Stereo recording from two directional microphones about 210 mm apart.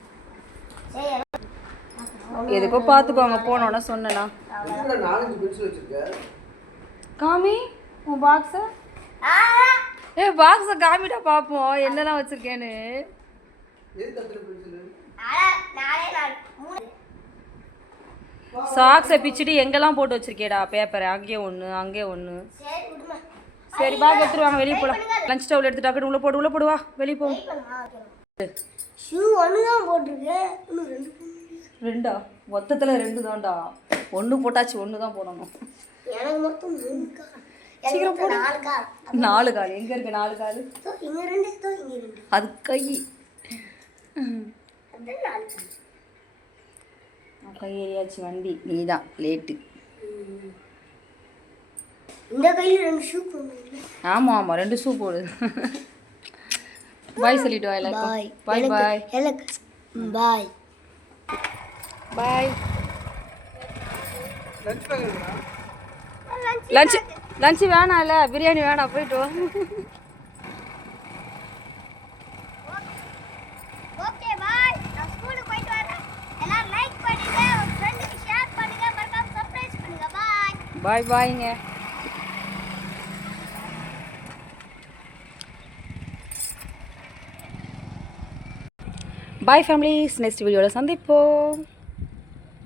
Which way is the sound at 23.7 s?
5° left (ahead or behind).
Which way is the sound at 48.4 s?
10° right (ahead or behind).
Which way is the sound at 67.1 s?
15° left (ahead or behind).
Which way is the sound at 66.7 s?
5° right (ahead or behind).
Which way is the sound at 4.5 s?
10° left (ahead or behind).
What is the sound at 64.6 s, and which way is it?
Speech, 10° left (ahead or behind).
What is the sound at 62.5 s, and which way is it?
Vehicle, 20° left (ahead or behind).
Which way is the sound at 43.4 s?
10° right (ahead or behind).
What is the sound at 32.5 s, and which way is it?
A woman's voice, 10° right (ahead or behind).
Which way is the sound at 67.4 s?
5° right (ahead or behind).